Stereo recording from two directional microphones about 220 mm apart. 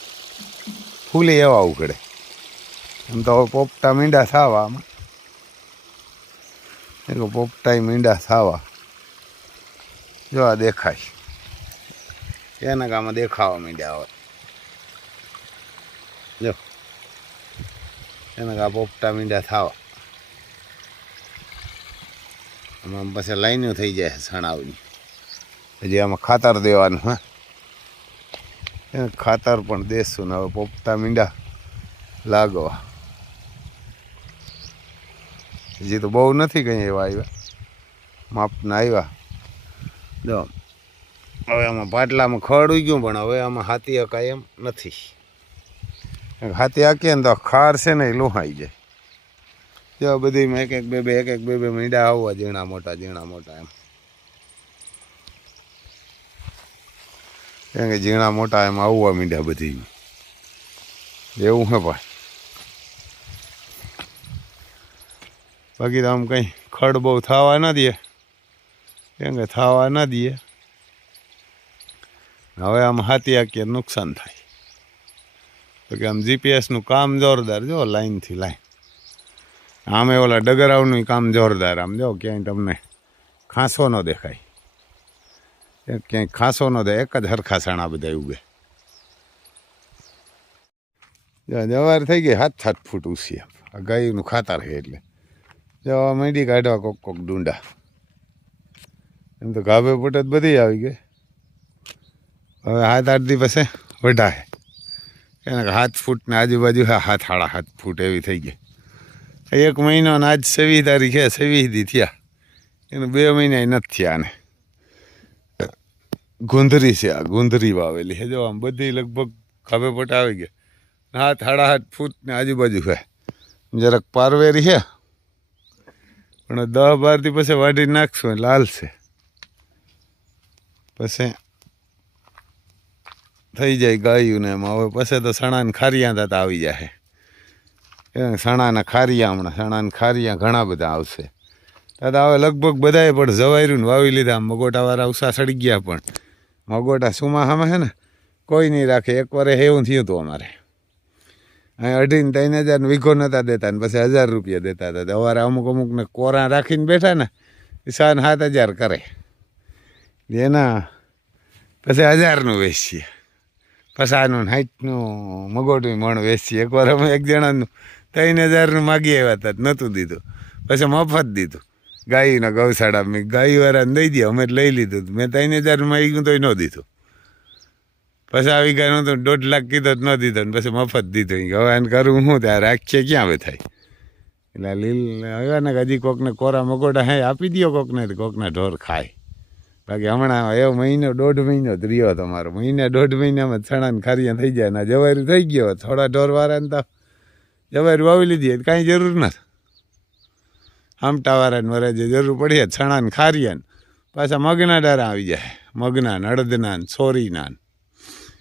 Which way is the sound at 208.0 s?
Centre (ahead or behind).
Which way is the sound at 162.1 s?
Centre (ahead or behind).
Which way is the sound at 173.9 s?
Centre (ahead or behind).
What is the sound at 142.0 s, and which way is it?
A man's voice, 5° left (ahead or behind).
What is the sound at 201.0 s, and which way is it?
Speech, 5° left (ahead or behind).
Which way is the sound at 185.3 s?
5° right (ahead or behind).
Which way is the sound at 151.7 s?
Centre (ahead or behind).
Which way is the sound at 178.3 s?
Centre (ahead or behind).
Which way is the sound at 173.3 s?
30° right (ahead or behind).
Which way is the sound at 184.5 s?
Centre (ahead or behind).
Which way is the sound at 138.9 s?
Centre (ahead or behind).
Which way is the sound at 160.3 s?
Centre (ahead or behind).